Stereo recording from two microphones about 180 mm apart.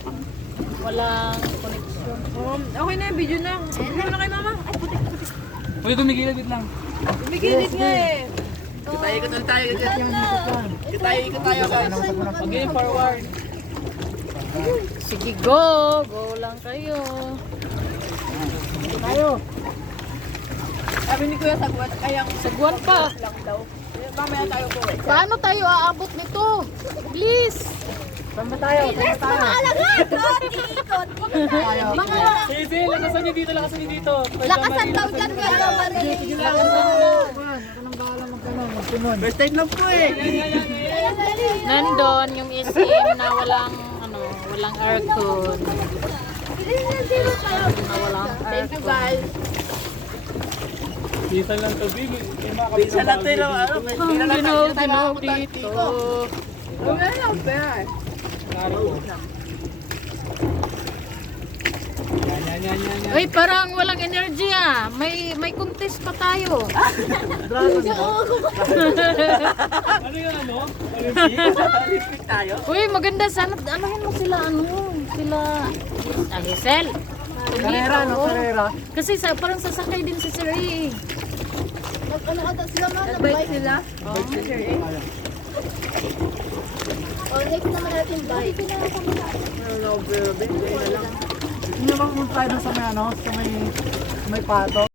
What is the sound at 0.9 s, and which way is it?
Speech, 10° right (ahead or behind).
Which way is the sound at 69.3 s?
10° right (ahead or behind).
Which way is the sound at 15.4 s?
10° right (ahead or behind).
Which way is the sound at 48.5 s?
5° left (ahead or behind).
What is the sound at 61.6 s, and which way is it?
Boat, 50° right (ahead or behind).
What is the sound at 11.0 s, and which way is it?
Speech, 35° right (ahead or behind).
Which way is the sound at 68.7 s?
5° left (ahead or behind).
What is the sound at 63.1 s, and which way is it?
Speech, 5° left (ahead or behind).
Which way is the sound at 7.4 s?
40° right (ahead or behind).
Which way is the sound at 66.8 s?
10° right (ahead or behind).